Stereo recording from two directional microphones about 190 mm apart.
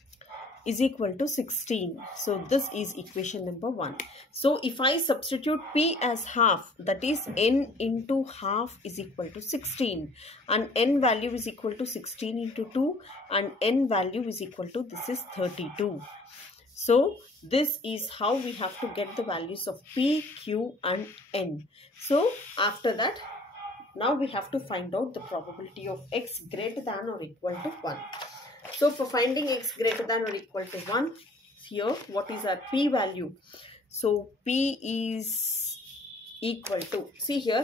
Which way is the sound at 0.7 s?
35° left (ahead or behind).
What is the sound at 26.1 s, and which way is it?
Speech, 30° left (ahead or behind).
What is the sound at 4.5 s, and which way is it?
A woman's voice, 25° left (ahead or behind).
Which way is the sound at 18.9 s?
30° left (ahead or behind).